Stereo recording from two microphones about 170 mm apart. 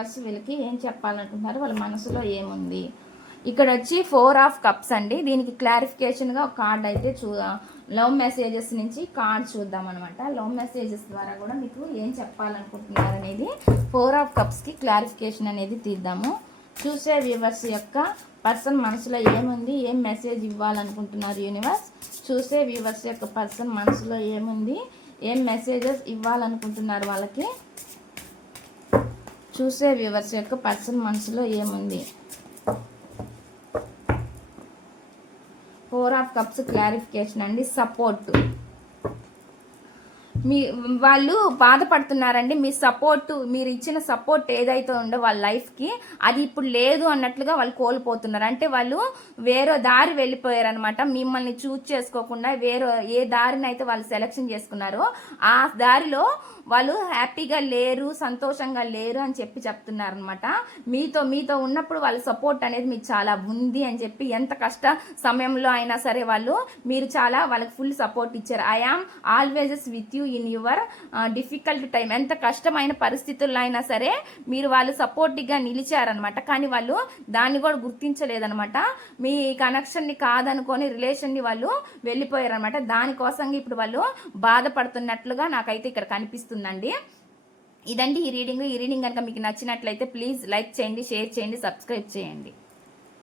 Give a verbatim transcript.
వీళ్ళకి ఏం చెప్పాలనుకుంటున్నారు, వాళ్ళ మనసులో ఏముంది. ఇక్కడ వచ్చి ఫోర్ ఆఫ్ కప్స్ అండి. దీనికి క్లారిఫికేషన్గా ఒక కార్డ్ అయితే చూ లవ్ మెసేజెస్ నుంచి కార్డ్ చూద్దాం అనమాట. లవ్ మెసేజెస్ ద్వారా కూడా మీకు ఏం చెప్పాలనుకుంటున్నారు అనేది ఫోర్ ఆఫ్ కప్స్కి క్లారిఫికేషన్ అనేది తీద్దాము. చూసే వ్యూవర్స్ యొక్క పర్సన్ మనసులో ఏముంది, ఏం మెసేజ్ ఇవ్వాలనుకుంటున్నారు యూనివర్స్. చూసే వ్యూవర్స్ యొక్క పర్సన్ మనసులో ఏముంది, ఏం మెసేజెస్ ఇవ్వాలనుకుంటున్నారు వాళ్ళకి. చూసే వ్యూవర్స్ యొక్క పర్సన్ మనసులో ఏముంది. ఫోర్ ఆఫ్ కప్స్ క్లారిఫికేషన్ అండి. సపోర్ట్, మీ వాళ్ళు బాధపడుతున్నారండి. మీ సపోర్టు, మీరు ఇచ్చిన సపోర్ట్ ఏదైతే ఉందో వాళ్ళ లైఫ్కి అది ఇప్పుడు లేదు అన్నట్లుగా వాళ్ళు కోల్పోతున్నారు. అంటే వాళ్ళు వేరే దారి వెళ్ళిపోయారు అనమాట. మిమ్మల్ని చూజ్ చేసుకోకుండా వేరే ఏ దారిని అయితే వాళ్ళు సెలెక్షన్ చేసుకున్నారో ఆ దారిలో వాళ్ళు హ్యాపీగా లేరు, సంతోషంగా లేరు అని చెప్పి చెప్తున్నారు అనమాట. మీతో మీతో ఉన్నప్పుడు వాళ్ళ సపోర్ట్ అనేది మీకు చాలా ఉంది అని చెప్పి, ఎంత కష్ట సమయంలో అయినా సరే వాళ్ళు మీరు చాలా వాళ్ళకి ఫుల్ సపోర్ట్ ఇచ్చారు. I am ఆల్వేజెస్ with you in your difficult time. ఎంత కష్టమైన పరిస్థితుల్లో అయినా సరే మీరు వాళ్ళు సపోర్టివ్గా నిలిచారనమాట. కానీ వాళ్ళు దాన్ని కూడా గుర్తించలేదనమాట. మీ కనెక్షన్ని కాదనుకొని రిలేషన్ని వాళ్ళు వెళ్ళిపోయారనమాట. దానికోసంగా ఇప్పుడు వాళ్ళు బాధపడుతున్నట్లుగా నాకైతే ఇక్కడ కనిపిస్తుంది అండి. ఇదండి ఈ రీడింగ్. ఈ రీడింగ్ కనుక మీకు నచ్చినట్లయితే ప్లీజ్ లైక్ చేయండి, షేర్ చేయండి, సబ్స్క్రైబ్ చేయండి.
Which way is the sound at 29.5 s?
20° left (ahead or behind).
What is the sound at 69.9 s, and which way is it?
A woman's voice, 15° left (ahead or behind).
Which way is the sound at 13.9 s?
20° left (ahead or behind).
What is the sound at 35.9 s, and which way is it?
A woman's voice, 25° left (ahead or behind).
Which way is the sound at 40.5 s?
25° left (ahead or behind).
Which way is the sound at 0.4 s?
25° left (ahead or behind).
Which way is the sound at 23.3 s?
25° left (ahead or behind).